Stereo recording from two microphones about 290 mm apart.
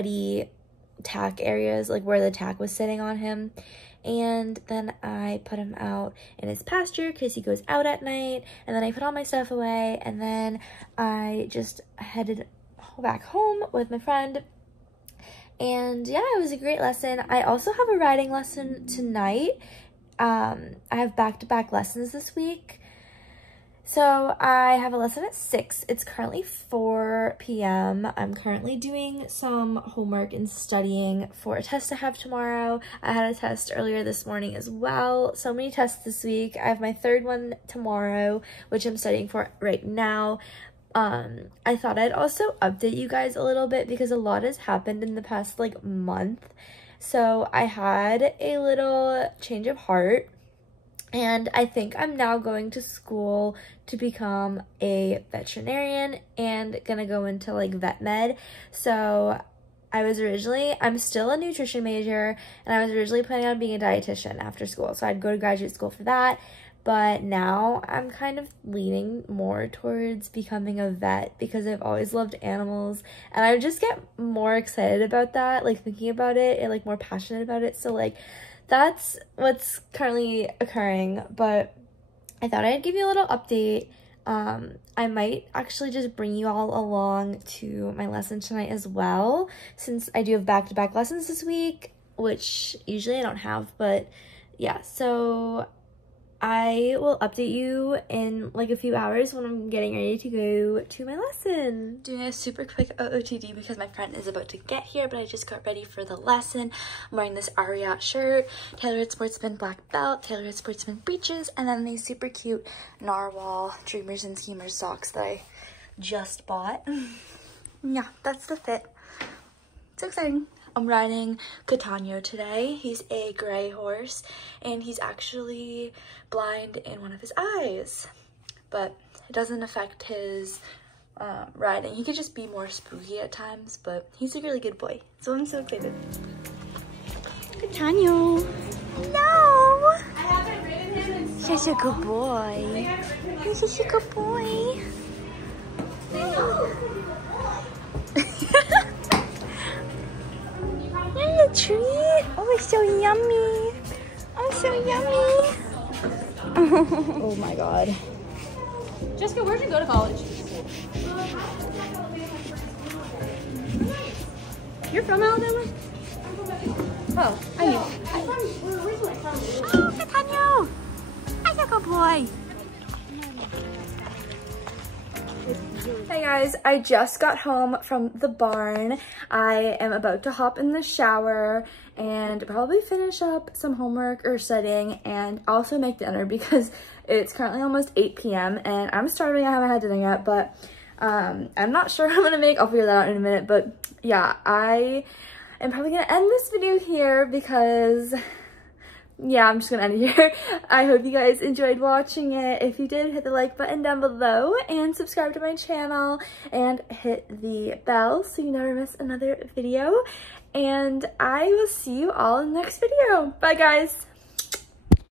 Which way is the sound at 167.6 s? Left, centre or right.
Centre.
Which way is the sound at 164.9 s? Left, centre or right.
Centre.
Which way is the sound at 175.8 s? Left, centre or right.
Centre.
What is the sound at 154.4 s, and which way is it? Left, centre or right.
Speech, centre.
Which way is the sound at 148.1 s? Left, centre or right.
Centre.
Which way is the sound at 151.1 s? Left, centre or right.
Centre.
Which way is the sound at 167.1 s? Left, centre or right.
Centre.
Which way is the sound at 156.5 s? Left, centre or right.
Centre.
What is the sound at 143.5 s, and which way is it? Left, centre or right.
Speech, centre.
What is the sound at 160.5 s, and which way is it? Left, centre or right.
Rub, centre.